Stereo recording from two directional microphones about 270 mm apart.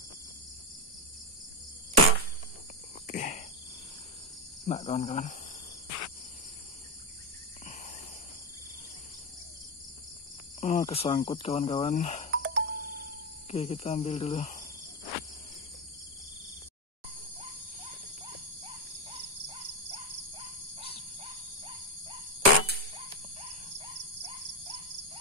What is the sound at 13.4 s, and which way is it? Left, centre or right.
Speech, left.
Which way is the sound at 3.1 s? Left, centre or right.
Left.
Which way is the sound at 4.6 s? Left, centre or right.
Left.